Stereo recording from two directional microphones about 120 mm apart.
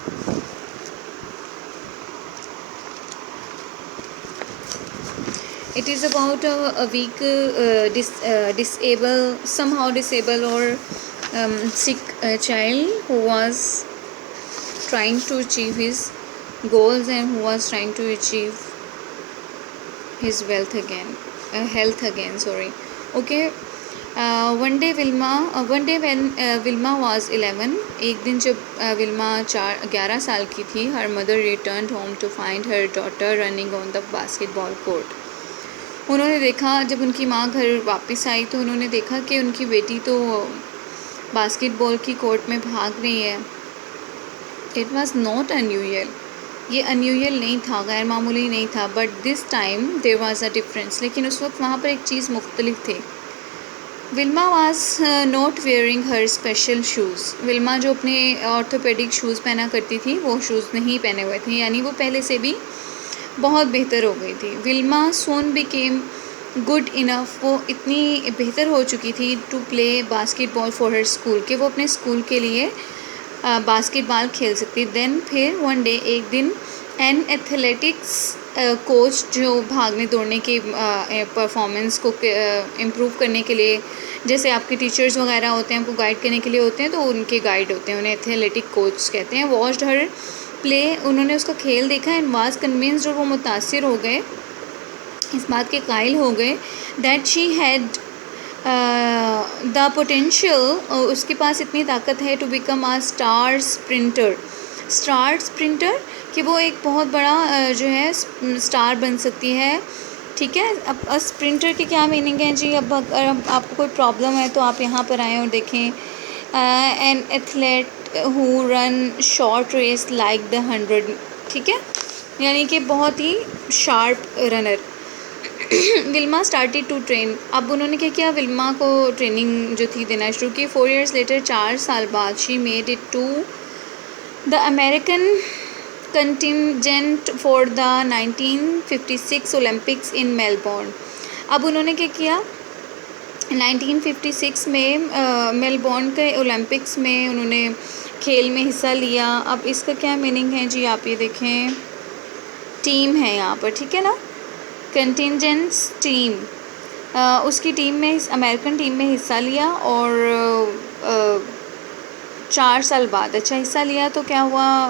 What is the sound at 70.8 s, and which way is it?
A woman's voice, 25° right (ahead or behind).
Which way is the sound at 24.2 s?
25° right (ahead or behind).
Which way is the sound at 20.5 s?
20° right (ahead or behind).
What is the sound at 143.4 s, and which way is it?
Speech, 25° right (ahead or behind).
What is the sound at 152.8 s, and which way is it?
Speech, 25° right (ahead or behind).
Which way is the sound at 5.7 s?
15° right (ahead or behind).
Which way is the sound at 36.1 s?
25° right (ahead or behind).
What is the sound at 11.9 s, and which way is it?
Speech, 25° right (ahead or behind).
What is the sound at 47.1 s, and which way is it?
Speech, 25° right (ahead or behind).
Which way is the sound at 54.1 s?
25° right (ahead or behind).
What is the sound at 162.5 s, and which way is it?
Speech, 25° right (ahead or behind).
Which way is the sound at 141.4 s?
25° right (ahead or behind).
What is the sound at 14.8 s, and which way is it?
Speech, 20° right (ahead or behind).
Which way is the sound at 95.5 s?
25° right (ahead or behind).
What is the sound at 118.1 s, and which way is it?
A woman's voice, 30° right (ahead or behind).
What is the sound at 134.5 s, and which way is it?
A woman's voice, 25° right (ahead or behind).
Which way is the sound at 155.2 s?
25° right (ahead or behind).